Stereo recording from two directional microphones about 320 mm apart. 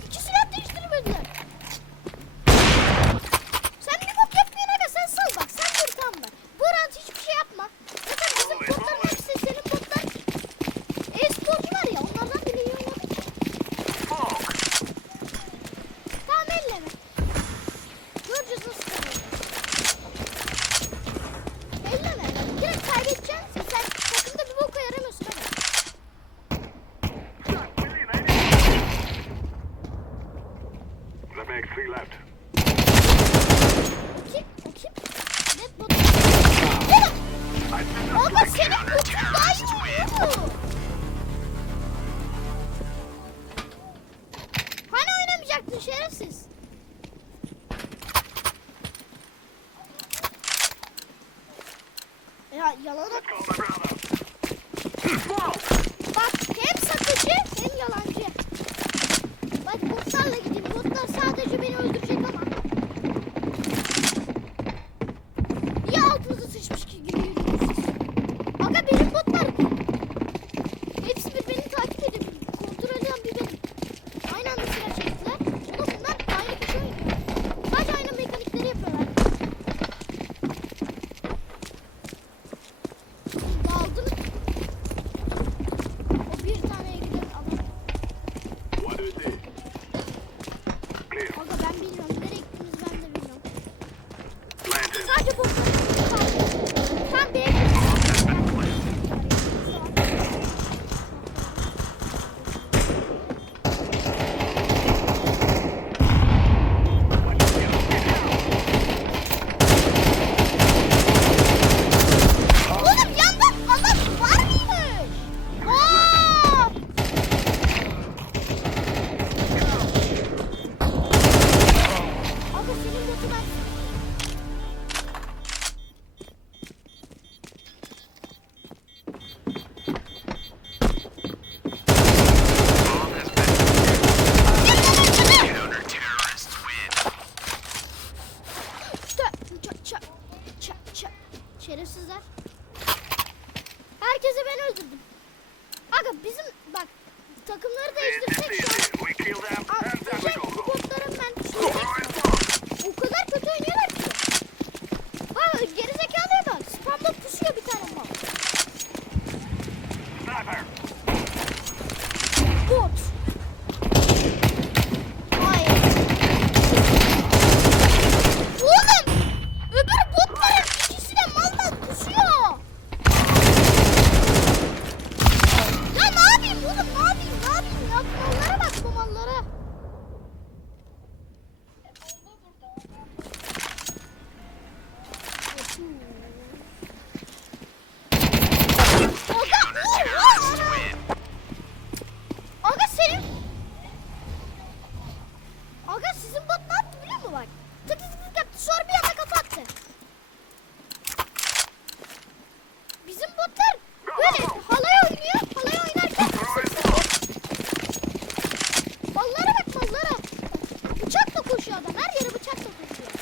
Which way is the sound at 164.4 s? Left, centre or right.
Centre.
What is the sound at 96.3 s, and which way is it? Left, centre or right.
Clip-clop, centre.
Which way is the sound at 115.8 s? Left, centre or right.
Centre.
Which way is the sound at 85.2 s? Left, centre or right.
Centre.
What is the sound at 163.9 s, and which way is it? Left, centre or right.
Fusillade, centre.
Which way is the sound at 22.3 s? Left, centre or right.
Centre.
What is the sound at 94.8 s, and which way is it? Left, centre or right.
Fusillade, centre.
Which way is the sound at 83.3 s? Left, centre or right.
Centre.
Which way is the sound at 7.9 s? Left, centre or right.
Centre.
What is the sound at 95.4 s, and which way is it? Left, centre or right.
Fusillade, right.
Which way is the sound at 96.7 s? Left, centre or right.
Centre.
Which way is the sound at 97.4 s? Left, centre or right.
Centre.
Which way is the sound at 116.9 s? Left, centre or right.
Centre.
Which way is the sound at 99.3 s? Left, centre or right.
Right.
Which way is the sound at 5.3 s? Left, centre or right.
Centre.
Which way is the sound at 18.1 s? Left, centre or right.
Centre.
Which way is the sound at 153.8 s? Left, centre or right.
Centre.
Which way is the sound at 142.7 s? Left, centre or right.
Centre.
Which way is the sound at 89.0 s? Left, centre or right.
Centre.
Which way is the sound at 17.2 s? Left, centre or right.
Right.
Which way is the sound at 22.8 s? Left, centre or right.
Centre.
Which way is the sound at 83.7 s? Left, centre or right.
Centre.